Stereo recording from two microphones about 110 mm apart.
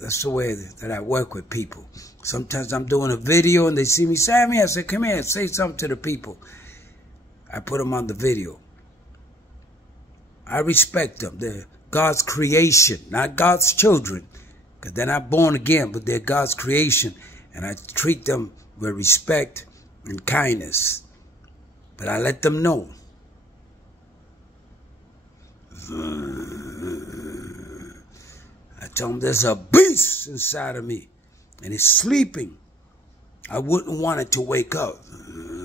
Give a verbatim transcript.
That's the way that I work with people. Sometimes I'm doing a video and they see me, Sammy, I say, come here, say something to the people. I put them on the video. I respect them. They're God's creation, not God's children. Because they're not born again, but they're God's creation. And I treat them with respect and kindness. But I let them know. I tell them there's a beast inside of me. And it's sleeping. I wouldn't want it to wake up.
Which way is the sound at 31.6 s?
20° left (ahead or behind).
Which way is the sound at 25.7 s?
25° left (ahead or behind).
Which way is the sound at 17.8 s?
20° left (ahead or behind).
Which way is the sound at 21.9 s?
20° left (ahead or behind).